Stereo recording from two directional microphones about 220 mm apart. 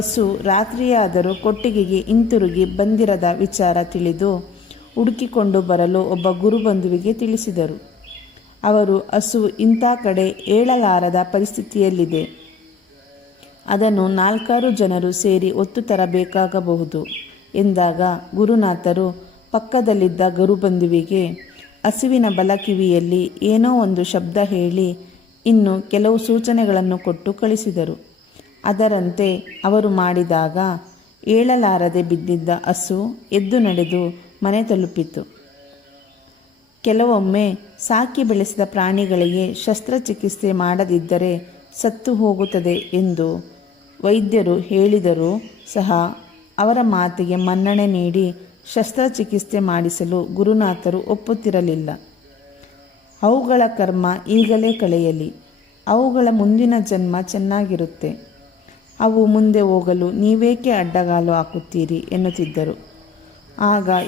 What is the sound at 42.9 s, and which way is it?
A woman's voice, 30° left (ahead or behind).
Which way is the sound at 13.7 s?
30° left (ahead or behind).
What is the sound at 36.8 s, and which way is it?
A woman's voice, 30° left (ahead or behind).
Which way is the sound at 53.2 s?
30° left (ahead or behind).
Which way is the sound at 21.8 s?
30° left (ahead or behind).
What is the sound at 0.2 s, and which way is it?
A woman's voice, 30° left (ahead or behind).